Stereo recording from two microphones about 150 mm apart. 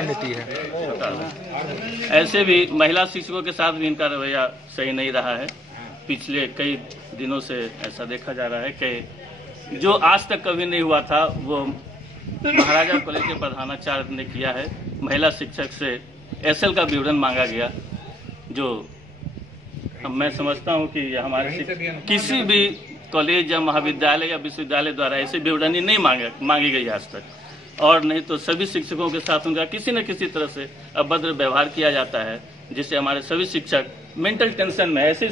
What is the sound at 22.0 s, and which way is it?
A man's voice, 5° right (ahead or behind).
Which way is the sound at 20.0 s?
10° right (ahead or behind).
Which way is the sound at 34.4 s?
15° right (ahead or behind).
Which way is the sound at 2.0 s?
5° right (ahead or behind).